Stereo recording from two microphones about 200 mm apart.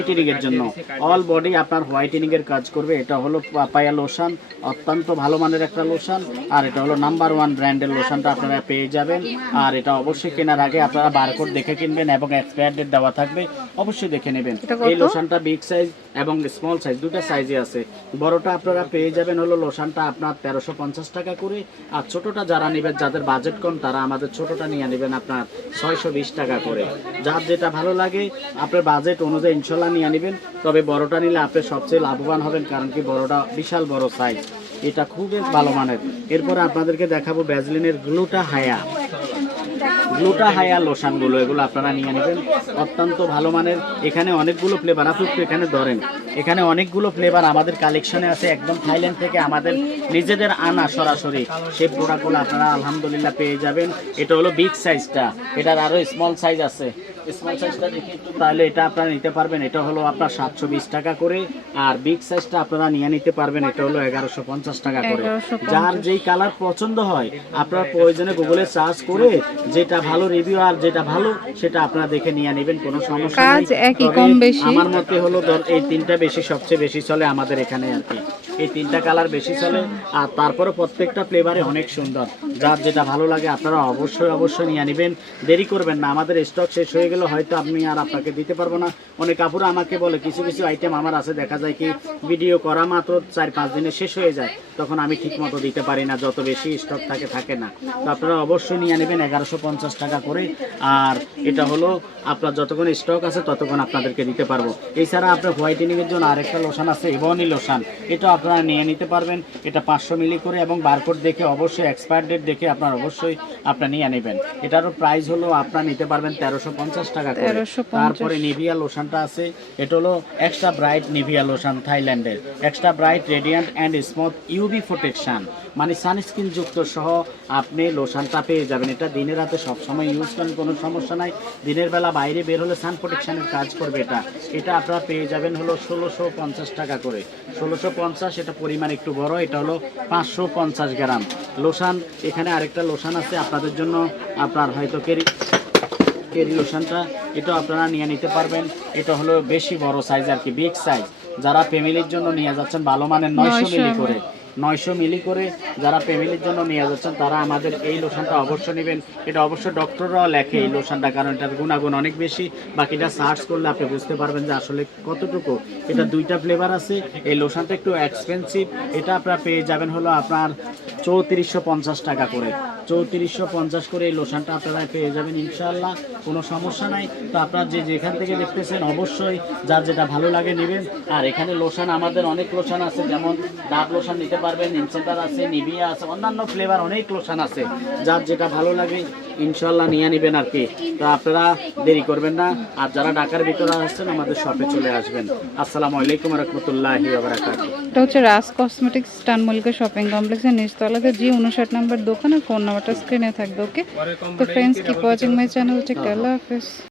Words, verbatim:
Whitening এর জন্য all body আপনার হোয়াইটেনিং এর কাজ করবে। এটা হলো পাপায়া লোশন, অত্যন্ত ভালো মানের একটা লোশন, আর এটা হলো নাম্বার ওয়ান ব্র্যান্ডের লোশনটা আপনারা পেয়ে যাবেন। আর এটা অবশ্যই কেনার আগে আপনারা বারকোড দেখে কিনবেন এবং এক্সপায়ার ডেট দেওয়া থাকবে, অবশ্যই দেখে নেবেন। এই লোশনটা বিগ সাইজ এবং স্মল সাইজ দুটো সাইজে আছে। বড়টা আপনারা পেয়ে যাবেন হলো লোশনটা আপনার তেরোশো পঞ্চাশ টাকা করে, আর ছোটটা যারা নেবেন যাদের বাজেট কম তারা আমাদের ছোটটা নিয়ে নেবেন আপনার ছয়শো বিশ টাকা করে। যার যেটা ভালো লাগে আপনার বাজেট অনুযায়ী ইনশাল্লাহ নিয়ে নেবেন। তবে বড়টা নিলে আপনি সবচেয়ে লাভবান হবেন, কারণ কি বড়টা বিশাল বড় সাইজ, এটা খুবই ভালো মানের। এরপরে আপনাদেরকে দেখাবো ভ্যাসলিনের গ্লুটা হায়া গ্লুটা হায়া লোশনগুলো, এগুলো আপনারা নিয়ে নেবেন, অত্যন্ত ভালো মানের। এখানে অনেকগুলো ফ্লেভার, আপনি এখানে ধরেন, এখানে অনেকগুলো ফ্লেভার আমাদের কালেকশনে আছে, একদম থাইল্যান্ড থেকে আমাদের নিজেদের আনা সরাসরি সেই প্রোডাক্টগুলো আপনারা আলহামদুলিল্লাহ পেয়ে যাবেন। এটা হলো বিগ সাইজটা, এটার আরও স্মল সাইজ আছে, স্মল সাইজটা দেখি একটু, তাহলে এটা আপনারা নিতে পারবেন। এটা হলো আপনার সাতশো বিশ টাকা করে, আর বিগ সাইজটা আপনারা নিয়ে নিতে পারবেন, এটা হলো এগারোশো পঞ্চাশ টাকা করে। যার যেই কালার পছন্দ হয় আপনারা প্রয়োজনে গুগলে সার্চ করে যেটা ভালো রিভিউ আর যেটা ভালো সেটা আপনারা দেখে নিয়ে নেবেন, কোনো সমস্যা নেই। আমার মতে হলো এই তিনটা বেশি সবচেয়ে বেশি চলে আমাদের এখানে আর কি, এই তিনটা কালার বেশি চলে। আর তারপরে প্রত্যেকটা ফ্লেভারে অনেক সুন্দর, যার যেটা ভালো লাগে আপনারা অবশ্যই অবশ্যই নিয়ে নেবেন, দেরি করবেন না। আমাদের স্টক শেষ হয়ে গেলে হয়তো আমি আর আপনাকে দিতে পারবো না। অনেক কাপড় আমাকে বলে কিছু কিছু আইটেম আমার আছে, দেখা যায় কি ভিডিও করা মাত্র চার পাঁচ দিনে শেষ হয়ে যায়, তখন আমি ঠিক মতো দিতে পারি না, যত বেশি স্টক থাকে থাকে না। তো আপনারা অবশ্যই নিয়ে নেবেন এগারোশো পঞ্চাশ টাকা করে। আর এটা হলো আপনার যতক্ষণ স্টক আছে ততক্ষণ আপনাদেরকে দিতে পারবো। এছাড়া আপনার হোয়াইটেনিংয়ের জন্য আরেকটা লোশন আছে, ইভনি লোশন, এটা আপনারা নিয়ে নিতে পারবেন। এটা পাঁচশো মিলি করে এবং বারকোড দেখে অবশ্যই এক্সপায়ার ডেট দেখে আপনার অবশ্যই আপনার নিয়ে নেবেন। এটারও প্রাইস হলো আপনার নিতে পারবেন তেরোশো পঞ্চাশ টাকা করে। তারপরে নিভিয়া লোশনটা আছে, এটা হলো এক্সট্রা ব্রাইট নিভিয়া লোশন, থাইল্যান্ডের extra bright radiant and smooth UV protection, মানে সানস্ক্রিন যুক্ত সহ আপনি লোশনটা পেয়ে যাবেন। এটা দিনের রাতে সবসময় ইউজ করেন, কোনো সমস্যা নাই। দিনের বেলা বাইরে বের হলে সান প্রোটেকশনের কাজ করবে এটা। এটা আপনারা পেয়ে যাবেন হলো ষোলোশো পঞ্চাশ টাকা করে, ষোলোশো পঞ্চাশ। এটা পরিমাণ একটু বড়, এটা হলো পাঁচশো পঞ্চাশ গ্রাম লোশন। এখানে আরেকটা লোশন আছে আপনাদের জন্য, আপনার হয়তো কেরি কেরি লোশনটা, এটা আপনারা নিয়ে নিতে পারবেন। এটা হলো বেশি বড় সাইজ আর কি, বিগ সাইজ। যারা ফ্যামিলির জন্য নিয়ে যাচ্ছেন ভালো মানের নয়শো মিলি করে, নয়শো মিলি করে যারা ফ্যামিলির জন্য নিয়ে যাচ্ছেন তারা আমাদের এই লোশনটা অবশ্যই নেবেন। এটা অবশ্য ডক্টররাও লেখে এই লোশনটা, কারণ এটার গুণাগুণ অনেক বেশি। বাকিটা সার্চ করলে আপনি বুঝতে পারবেন যে আসলে কতটুকু। এটা দুইটা ফ্লেভার আছে, এই লোশনটা একটু এক্সপেন্সিভ। এটা আপনারা পেয়ে যাবেন হলো আপনার চৌত্রিশশো পঞ্চাশ টাকা করে, চৌত্রিশশো পঞ্চাশ করে এই লোশনটা আপনারা পেয়ে যাবেন ইনশাআল্লাহ, কোনো সমস্যা নাই। তো আপনারা যে যেখান থেকে দেখতেছেন অবশ্যই যার যেটা ভালো লাগে নেবেন। আর এখানে লোশন আমাদের অনেক লোশন আছে, যেমন ডাব লোশন নিতে পারবেন, ইনসেন্টার আছে, নিভিয়া আছে, অন্যান্য ফ্লেভার অনেক লোশন আছে। যার যেটা ভালো লাগে ইনশাআল্লাহ নিয়ে নেবেন আর কি। তো আপনারা দেরি করবেন না। আর যারা ঢাকার ভিতরে আসছেন আমাদের শপে চলে আসবেন। আসসালামু আলাইকুম রাহমাতুল্লাহি ওয়া বারাকাতুহু। এটা হচ্ছে রাজ কসমেটিক্স, স্টান মল্লিকা শপিং কমপ্লেক্সের নিচতলাতে জি উনষাট নম্বর দোকান, আর ফোন নাম্বারটা স্ক্রিনে থাকবে। ওকে, তো friends keep watching my channel, take care, আল্লাহ হাফেজ।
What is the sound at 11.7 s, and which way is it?
A man's voice, 35° left (ahead or behind).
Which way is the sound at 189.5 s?
10° left (ahead or behind).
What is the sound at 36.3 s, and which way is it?
Speech, 15° left (ahead or behind).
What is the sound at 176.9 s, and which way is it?
A man's voice, 30° left (ahead or behind).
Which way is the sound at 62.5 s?
15° left (ahead or behind).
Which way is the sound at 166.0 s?
10° left (ahead or behind).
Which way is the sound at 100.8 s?
Centre (ahead or behind).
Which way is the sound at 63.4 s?
5° left (ahead or behind).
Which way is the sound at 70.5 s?
10° left (ahead or behind).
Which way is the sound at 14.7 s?
10° left (ahead or behind).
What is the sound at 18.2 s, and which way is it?
Speech, 10° left (ahead or behind).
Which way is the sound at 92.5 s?
10° left (ahead or behind).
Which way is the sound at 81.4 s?
30° left (ahead or behind).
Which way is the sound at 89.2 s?
15° left (ahead or behind).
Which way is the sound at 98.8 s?
25° left (ahead or behind).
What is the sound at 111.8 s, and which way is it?
Speech, 35° left (ahead or behind).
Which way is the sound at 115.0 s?
25° left (ahead or behind).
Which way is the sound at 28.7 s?
15° left (ahead or behind).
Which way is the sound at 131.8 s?
15° left (ahead or behind).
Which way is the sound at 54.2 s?
Centre (ahead or behind).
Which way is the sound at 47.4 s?
35° left (ahead or behind).